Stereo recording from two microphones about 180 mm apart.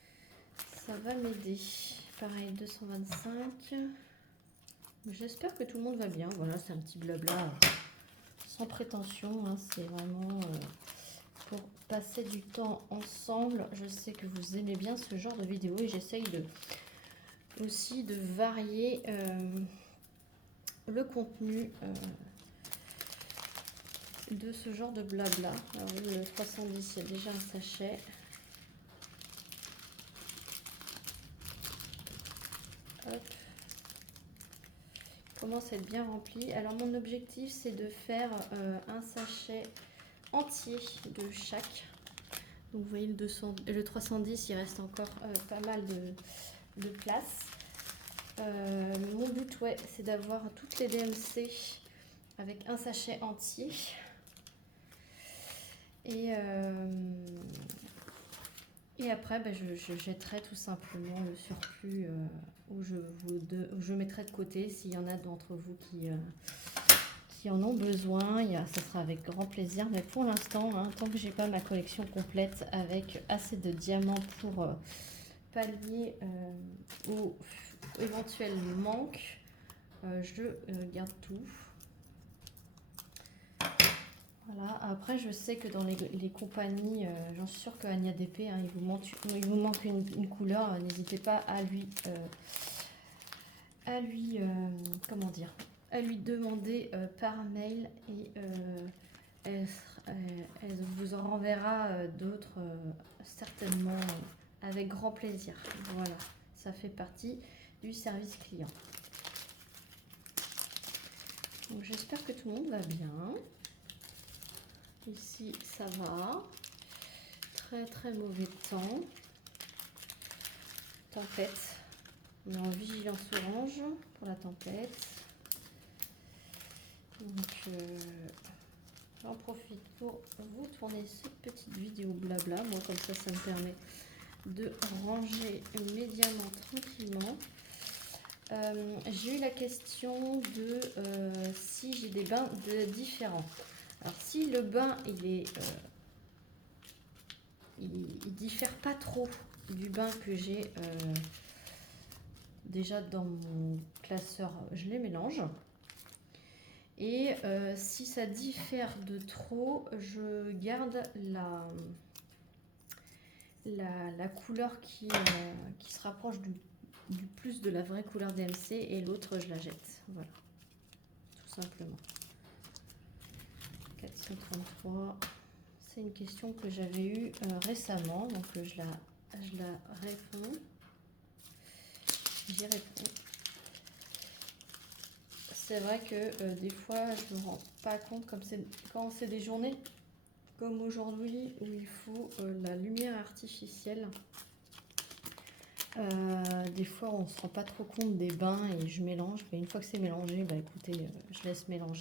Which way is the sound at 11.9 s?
50° right (ahead or behind).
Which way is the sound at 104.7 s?
60° right (ahead or behind).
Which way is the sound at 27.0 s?
60° right (ahead or behind).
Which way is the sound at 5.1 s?
60° right (ahead or behind).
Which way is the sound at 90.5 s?
50° right (ahead or behind).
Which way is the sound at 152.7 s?
60° right (ahead or behind).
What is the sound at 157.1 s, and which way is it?
Speech, 65° right (ahead or behind).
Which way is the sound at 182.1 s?
20° right (ahead or behind).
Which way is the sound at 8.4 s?
45° right (ahead or behind).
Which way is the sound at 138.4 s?
60° right (ahead or behind).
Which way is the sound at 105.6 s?
15° right (ahead or behind).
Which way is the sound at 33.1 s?
90° right.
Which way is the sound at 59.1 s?
60° right (ahead or behind).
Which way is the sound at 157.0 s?
60° right (ahead or behind).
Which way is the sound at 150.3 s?
60° right (ahead or behind).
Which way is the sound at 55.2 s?
60° right (ahead or behind).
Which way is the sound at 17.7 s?
60° right (ahead or behind).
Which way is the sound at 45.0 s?
60° right (ahead or behind).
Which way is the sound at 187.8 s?
55° right (ahead or behind).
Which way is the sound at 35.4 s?
60° right (ahead or behind).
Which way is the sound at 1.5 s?
60° right (ahead or behind).